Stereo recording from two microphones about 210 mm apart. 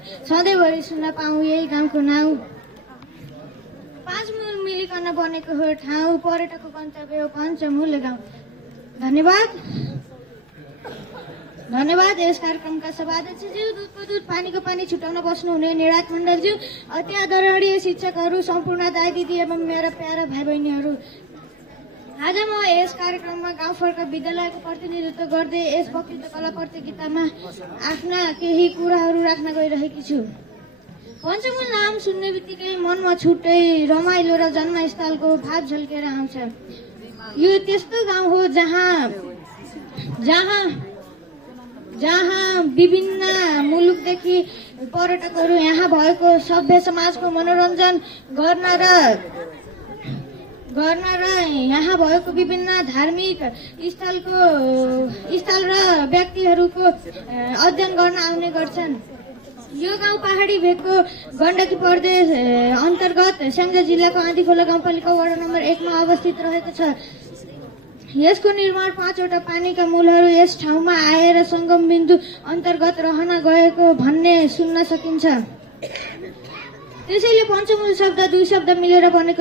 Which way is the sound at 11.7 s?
50° right (ahead or behind).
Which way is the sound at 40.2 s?
50° right (ahead or behind).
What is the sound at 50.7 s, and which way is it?
A woman's voice, 50° right (ahead or behind).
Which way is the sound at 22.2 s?
50° right (ahead or behind).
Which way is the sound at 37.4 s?
50° right (ahead or behind).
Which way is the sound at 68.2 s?
50° right (ahead or behind).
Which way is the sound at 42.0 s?
50° right (ahead or behind).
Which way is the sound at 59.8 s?
50° right (ahead or behind).